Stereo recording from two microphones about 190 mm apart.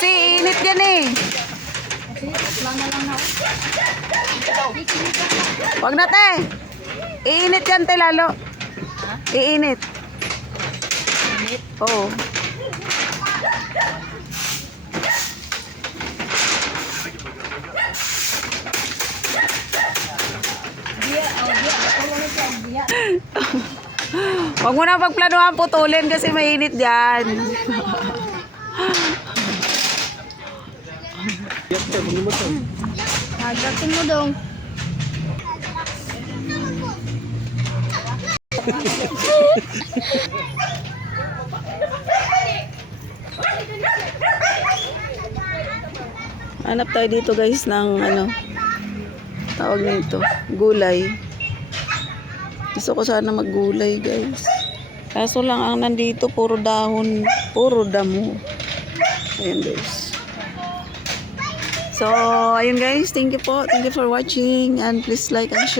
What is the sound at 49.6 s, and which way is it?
Speech, 15° left (ahead or behind).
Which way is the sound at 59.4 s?
5° left (ahead or behind).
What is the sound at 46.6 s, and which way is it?
Speech, 35° left (ahead or behind).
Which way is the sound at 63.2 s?
25° left (ahead or behind).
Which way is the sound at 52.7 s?
20° left (ahead or behind).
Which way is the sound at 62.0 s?
5° left (ahead or behind).